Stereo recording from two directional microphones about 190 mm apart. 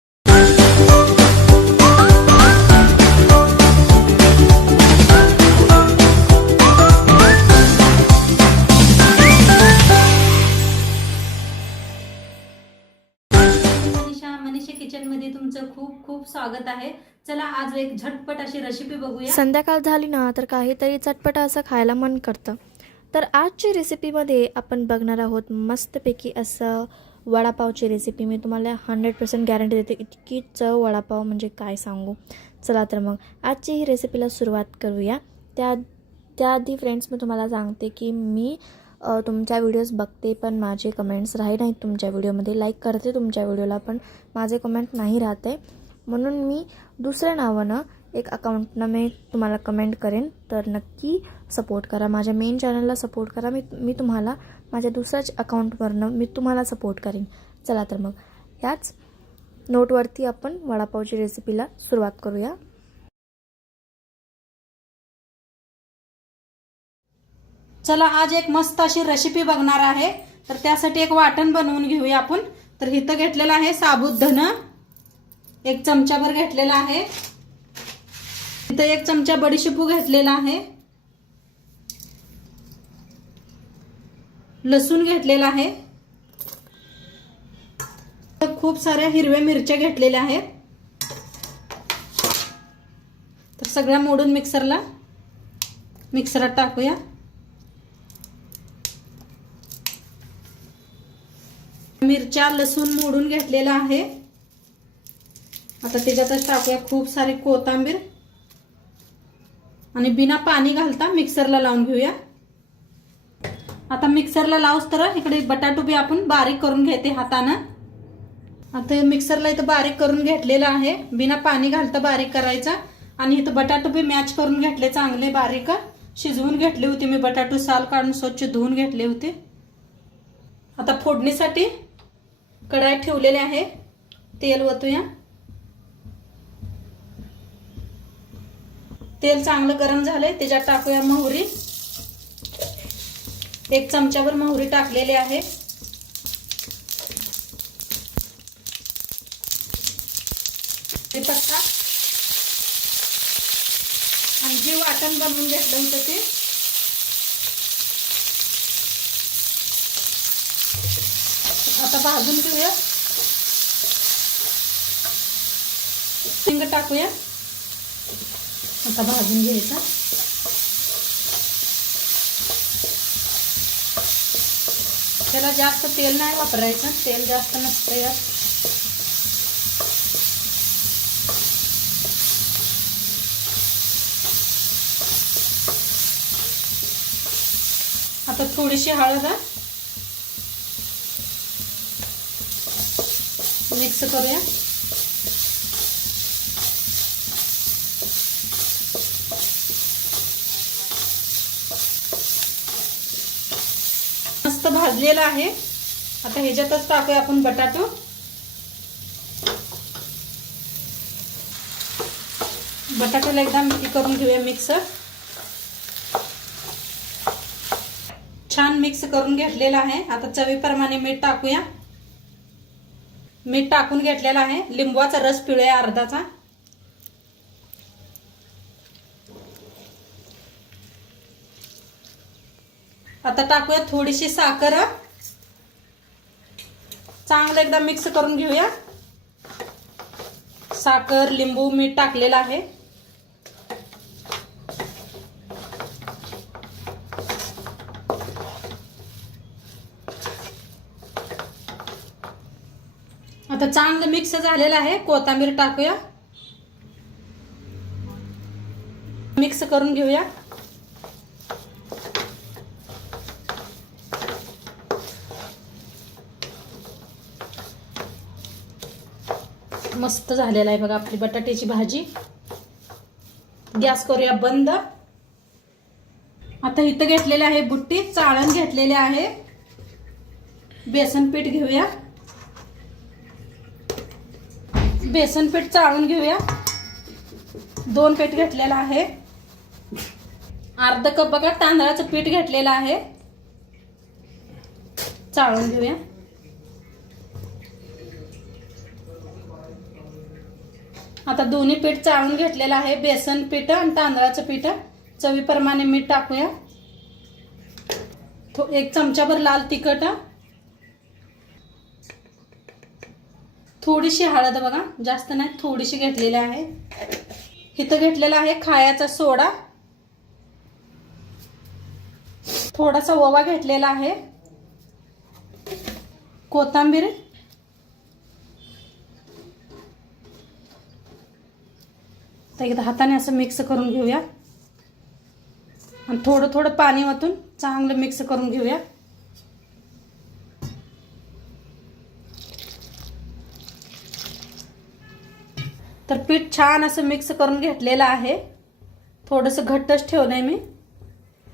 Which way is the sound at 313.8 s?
25° right (ahead or behind).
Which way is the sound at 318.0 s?
25° right (ahead or behind).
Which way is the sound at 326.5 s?
20° right (ahead or behind).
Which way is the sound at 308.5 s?
25° right (ahead or behind).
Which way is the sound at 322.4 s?
25° right (ahead or behind).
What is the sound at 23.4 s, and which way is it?
A woman's voice, 40° right (ahead or behind).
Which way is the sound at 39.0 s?
15° right (ahead or behind).